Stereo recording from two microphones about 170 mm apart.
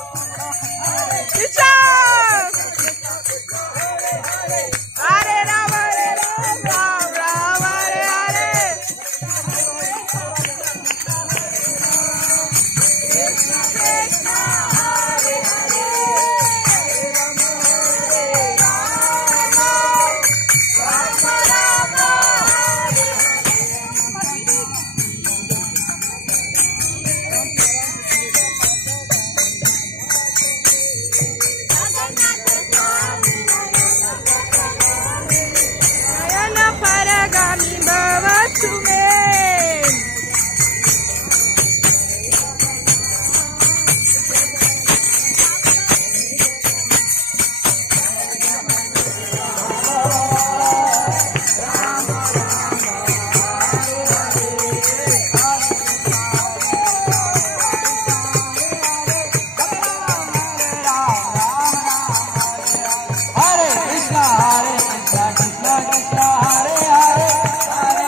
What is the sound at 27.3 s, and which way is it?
Jingle bell, 75° left (ahead or behind).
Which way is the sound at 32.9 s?
10° left (ahead or behind).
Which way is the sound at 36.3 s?
Centre (ahead or behind).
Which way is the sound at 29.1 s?
25° left (ahead or behind).